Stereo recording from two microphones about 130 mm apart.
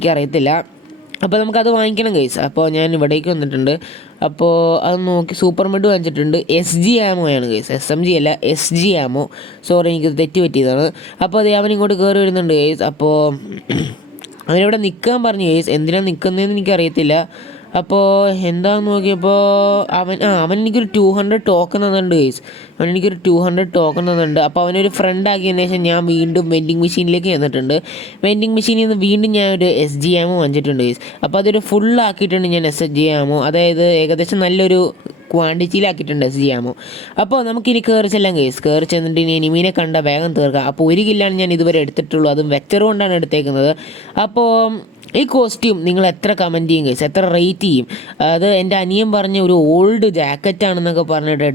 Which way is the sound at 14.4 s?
55° left (ahead or behind).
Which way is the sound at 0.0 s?
50° left (ahead or behind).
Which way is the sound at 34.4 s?
50° left (ahead or behind).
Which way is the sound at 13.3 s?
35° left (ahead or behind).